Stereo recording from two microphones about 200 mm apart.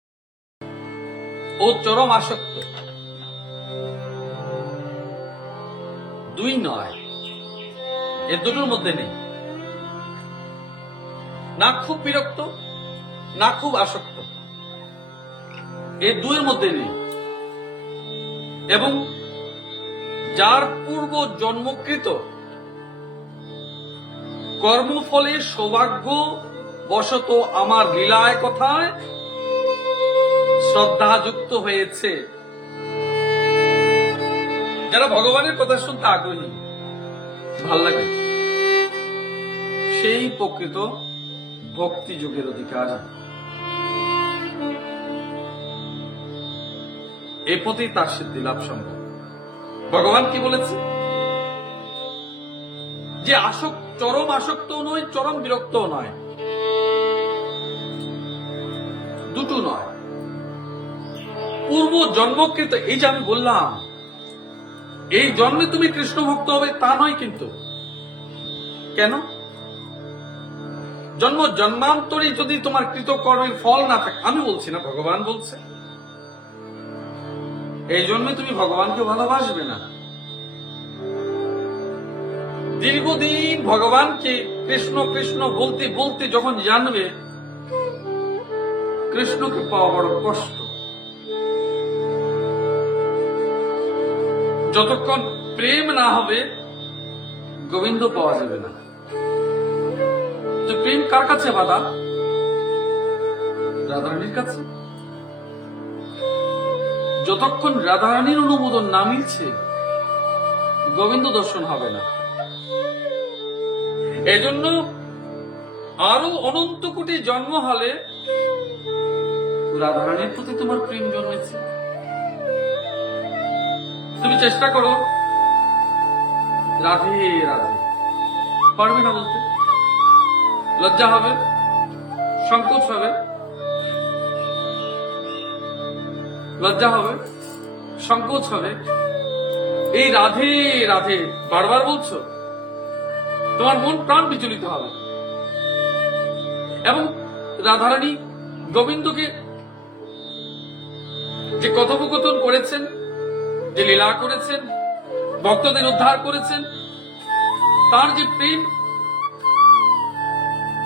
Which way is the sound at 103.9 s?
10° right (ahead or behind).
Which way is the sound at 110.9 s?
5° right (ahead or behind).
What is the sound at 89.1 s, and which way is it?
A man's voice, 10° right (ahead or behind).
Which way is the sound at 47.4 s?
5° right (ahead or behind).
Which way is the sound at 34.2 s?
30° left (ahead or behind).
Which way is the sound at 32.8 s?
30° left (ahead or behind).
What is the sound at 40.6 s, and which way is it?
A man's voice, 10° right (ahead or behind).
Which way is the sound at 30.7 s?
5° right (ahead or behind).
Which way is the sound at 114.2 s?
5° right (ahead or behind).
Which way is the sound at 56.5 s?
30° left (ahead or behind).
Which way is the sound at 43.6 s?
25° left (ahead or behind).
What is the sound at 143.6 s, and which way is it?
Speech, 5° right (ahead or behind).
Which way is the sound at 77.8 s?
5° right (ahead or behind).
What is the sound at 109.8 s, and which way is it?
Music, 25° left (ahead or behind).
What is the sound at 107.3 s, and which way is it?
Speech, 5° right (ahead or behind).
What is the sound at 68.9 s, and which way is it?
A man's voice, 10° right (ahead or behind).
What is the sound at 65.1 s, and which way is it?
Speech, 10° right (ahead or behind).